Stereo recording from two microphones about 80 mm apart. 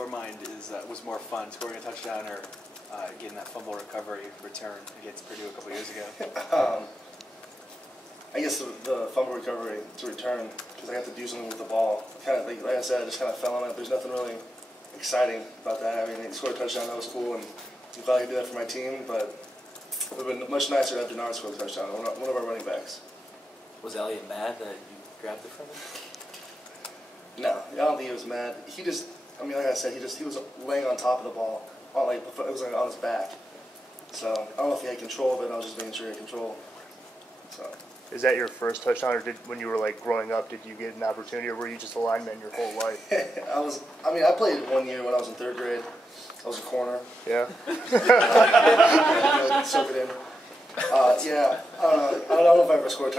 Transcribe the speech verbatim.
Your mind is uh, was more fun, scoring a touchdown or uh, getting that fumble recovery return against Purdue a couple years ago? um, I guess the, the fumble recovery to return, because I got to do something with the ball. Kind of like, like I said, I just kind of fell on it. There's nothing really exciting about that. I mean, they scored a touchdown, that was cool, and I'm glad I could do that for my team. But it would have been much nicer to have Denard score a touchdown, one of, one of our running backs. Was Elliott mad that you grabbed it from him? No, I don't think he was mad. He just, I mean, like I said, he just he was laying on top of the ball, on like it was like on his back. So I don't know if he had control of it. I was just making sure he had control. So. Is that your first touchdown, or did when you were like growing up, did you get an opportunity, or were you just a lineman your whole life? I was. I mean, I played one year when I was in third grade. I was a corner. Yeah. uh, soak it in. Uh, yeah. I don't know. I don't know if I ever scored a touchdown.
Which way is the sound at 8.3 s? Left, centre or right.
Centre.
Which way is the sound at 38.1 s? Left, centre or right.
Centre.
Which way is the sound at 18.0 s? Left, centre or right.
Centre.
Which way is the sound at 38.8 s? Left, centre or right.
Left.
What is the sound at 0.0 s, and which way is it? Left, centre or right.
Speech, centre.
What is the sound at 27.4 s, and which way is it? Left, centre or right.
Speech, centre.